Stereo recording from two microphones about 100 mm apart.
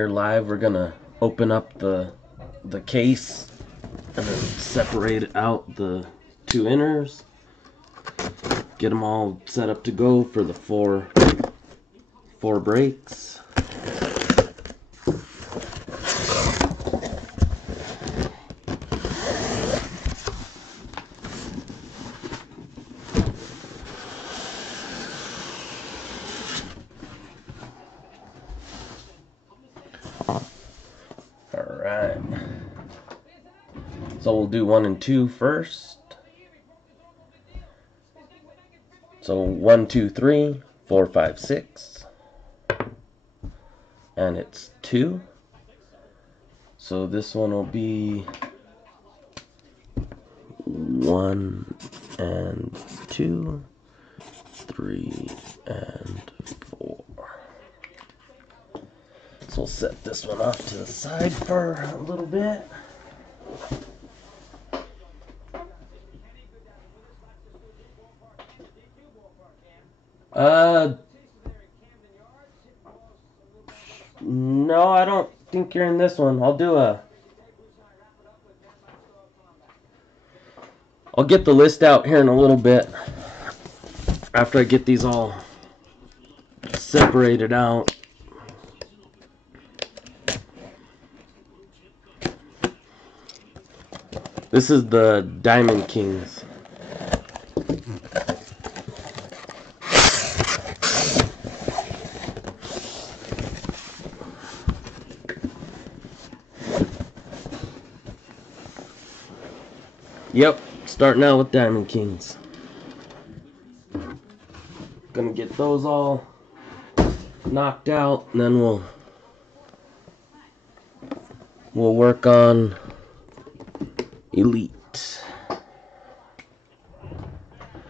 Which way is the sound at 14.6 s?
25° right (ahead or behind).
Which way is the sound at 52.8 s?
5° right (ahead or behind).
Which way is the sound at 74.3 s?
40° left (ahead or behind).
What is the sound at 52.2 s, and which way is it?
Speech, 20° right (ahead or behind).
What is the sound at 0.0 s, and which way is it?
Speech, centre (ahead or behind).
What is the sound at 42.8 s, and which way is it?
Chopping, centre (ahead or behind).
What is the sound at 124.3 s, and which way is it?
Speech, 5° right (ahead or behind).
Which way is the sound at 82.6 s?
15° right (ahead or behind).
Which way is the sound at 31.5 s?
10° left (ahead or behind).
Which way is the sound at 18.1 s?
15° right (ahead or behind).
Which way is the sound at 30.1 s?
25° left (ahead or behind).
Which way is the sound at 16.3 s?
25° right (ahead or behind).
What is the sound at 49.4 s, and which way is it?
Basketball bounce, 10° right (ahead or behind).